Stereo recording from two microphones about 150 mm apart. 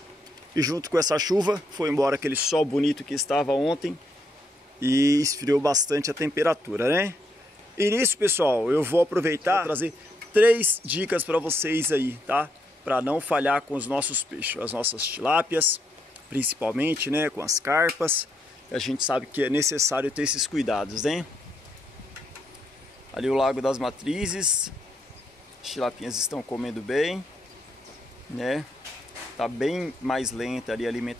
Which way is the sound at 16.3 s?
10° right (ahead or behind).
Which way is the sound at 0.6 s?
25° right (ahead or behind).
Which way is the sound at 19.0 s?
10° right (ahead or behind).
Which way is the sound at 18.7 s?
Centre (ahead or behind).